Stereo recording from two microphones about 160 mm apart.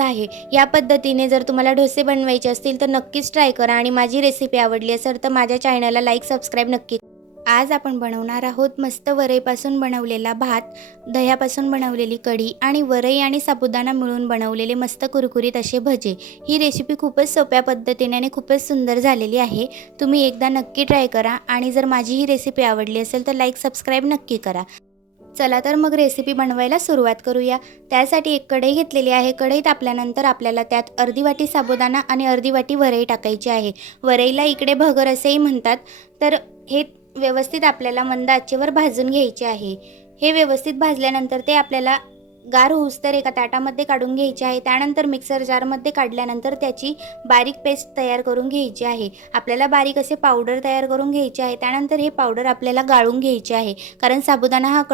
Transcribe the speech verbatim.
आहे. या पद्धतीने जर तुम्हाला डोसे बनवायचे असतील तर नक्कीच ट्राय करा आणि माझी रेसिपी आवडली असेल तर माझ्या चॅनलला लाईक सबस्क्राईब नक्की. आज आपण बनवणार आहोत मस्त वरईपासून बनवलेला भात, दह्यापासून बनवलेली कढी आणि वरई आणि साबुदाणा मिळून बनवलेले मस्त कुरकुरीत असे भजे. ही रेसिपी खूपच सोप्या पद्धतीने आणि खूपच सुंदर झालेली आहे. तुम्ही एकदा नक्की ट्राय करा आणि जर माझी ही रेसिपी आवडली असेल तर लाईक सबस्क्राईब नक्की करा. चला तर मग रेसिपी बनवायला सुरुवात करूया. त्यासाठी एक कढई घेतलेली आहे. कढई तापल्यानंतर आपल्याला त्यात अर्धी वाटी साबुदाणा आणि अर्धी वाटी वरई टाकायची आहे. वरईला इकडे भगर असेही म्हणतात. तर हे व्यवस्थित आपल्याला मंद आचेवर भाजून घ्यायचे आहे. हे व्यवस्थित भाजल्यानंतर ते आपल्याला गार होऊस तर एका ताटामध्ये काढून घ्यायचे आहे. त्यानंतर मिक्सर जारमध्ये काढल्यानंतर त्याची बारीक पेस्ट तयार करून घ्यायची आहे. आपल्याला बारीक असे पावडर तयार करून घ्यायचे आहे. त्यानंतर हे पावडर आपल्याला गाळून घ्यायचे आहे, कारण साबुदाणा हा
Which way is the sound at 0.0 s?
50° right (ahead or behind).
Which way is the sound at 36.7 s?
50° right (ahead or behind).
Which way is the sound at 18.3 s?
55° right (ahead or behind).